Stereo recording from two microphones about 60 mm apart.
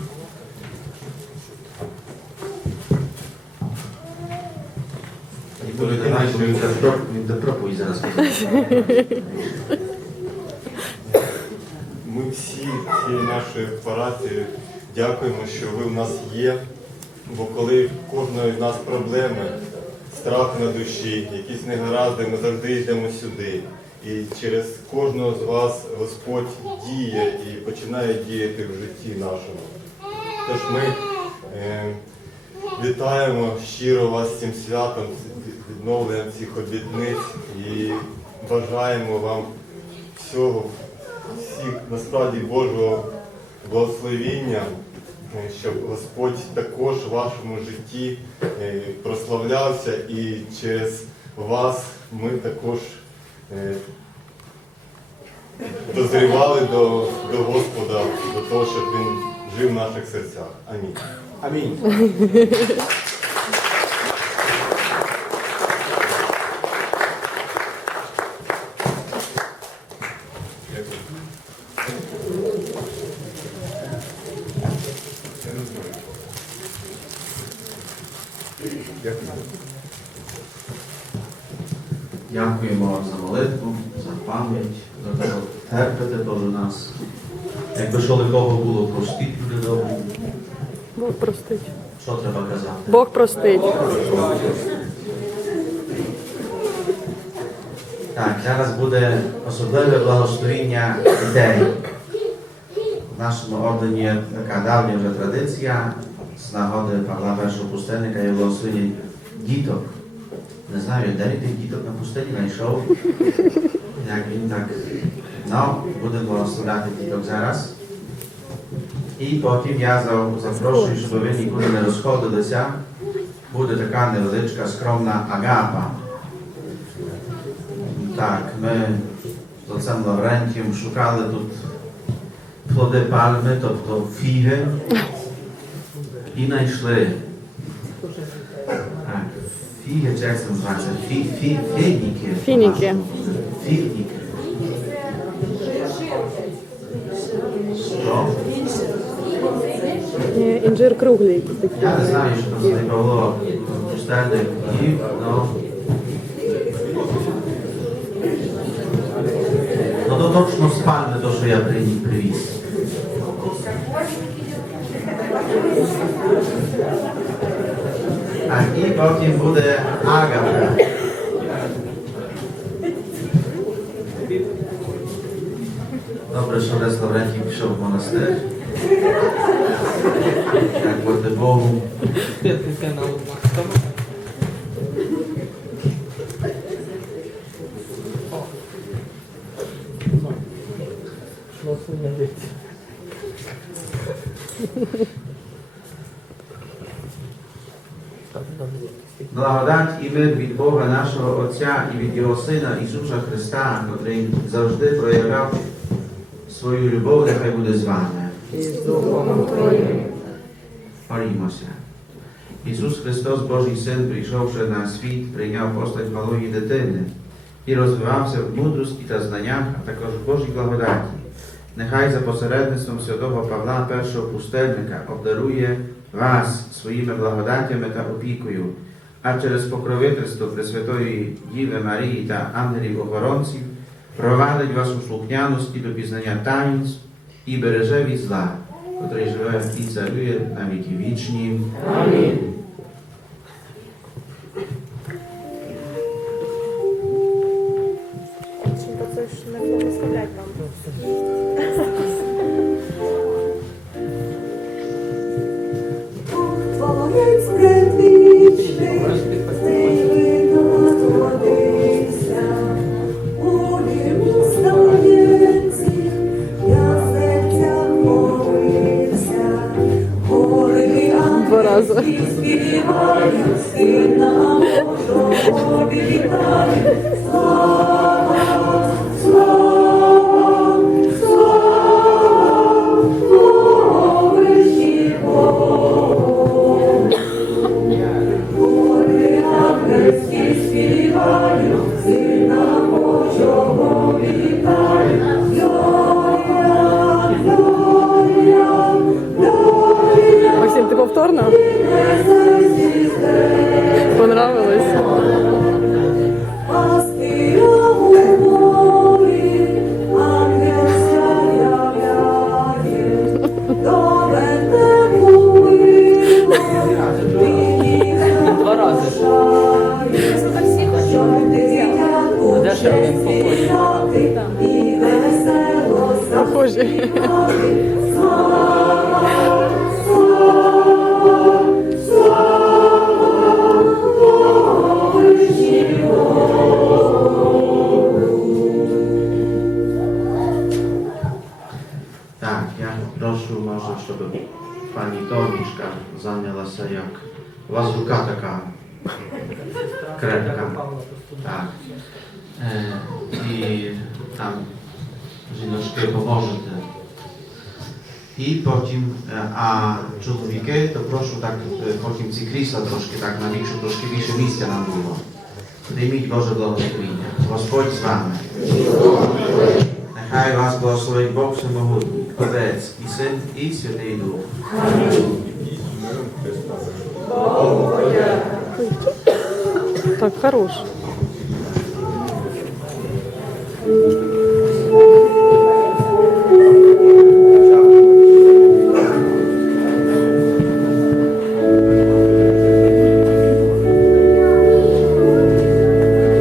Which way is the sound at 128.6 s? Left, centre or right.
Centre.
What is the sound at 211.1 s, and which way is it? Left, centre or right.
A man's voice, centre.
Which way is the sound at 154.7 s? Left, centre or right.
Centre.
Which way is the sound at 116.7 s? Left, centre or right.
Centre.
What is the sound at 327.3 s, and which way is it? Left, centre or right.
Music, left.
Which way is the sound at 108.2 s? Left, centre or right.
Centre.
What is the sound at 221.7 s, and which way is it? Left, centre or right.
A man's voice, left.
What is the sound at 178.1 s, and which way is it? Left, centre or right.
A man's voice, left.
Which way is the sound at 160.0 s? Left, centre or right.
Centre.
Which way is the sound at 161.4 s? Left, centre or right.
Centre.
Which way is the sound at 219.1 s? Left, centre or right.
Left.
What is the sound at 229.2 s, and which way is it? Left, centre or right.
A man's voice, left.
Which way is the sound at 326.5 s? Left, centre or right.
Centre.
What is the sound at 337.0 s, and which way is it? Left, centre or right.
Choir, centre.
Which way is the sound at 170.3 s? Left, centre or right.
Centre.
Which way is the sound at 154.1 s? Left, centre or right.
Centre.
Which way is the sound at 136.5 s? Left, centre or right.
Centre.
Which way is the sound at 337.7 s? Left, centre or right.
Centre.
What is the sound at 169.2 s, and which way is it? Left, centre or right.
Speech, centre.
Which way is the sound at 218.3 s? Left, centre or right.
Centre.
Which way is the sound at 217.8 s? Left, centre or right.
Left.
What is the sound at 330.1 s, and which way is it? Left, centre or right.
Choir, left.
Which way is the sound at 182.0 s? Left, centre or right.
Centre.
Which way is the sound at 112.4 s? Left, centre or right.
Centre.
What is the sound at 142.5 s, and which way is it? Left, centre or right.
A woman's voice, centre.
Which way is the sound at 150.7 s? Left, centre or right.
Centre.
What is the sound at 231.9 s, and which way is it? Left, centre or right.
A man's voice, left.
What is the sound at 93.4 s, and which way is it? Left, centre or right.
A man's voice, centre.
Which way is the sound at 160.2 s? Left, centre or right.
Left.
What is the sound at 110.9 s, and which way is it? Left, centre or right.
A man's voice, centre.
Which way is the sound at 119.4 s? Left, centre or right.
Centre.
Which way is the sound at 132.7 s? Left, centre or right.
Centre.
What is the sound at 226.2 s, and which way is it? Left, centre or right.
A man's voice, left.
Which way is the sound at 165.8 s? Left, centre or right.
Centre.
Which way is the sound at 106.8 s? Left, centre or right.
Centre.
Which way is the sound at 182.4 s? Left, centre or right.
Left.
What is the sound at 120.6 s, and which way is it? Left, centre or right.
A man's voice, left.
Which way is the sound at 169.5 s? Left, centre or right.
Left.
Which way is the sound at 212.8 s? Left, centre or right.
Centre.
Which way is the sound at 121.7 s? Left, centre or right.
Centre.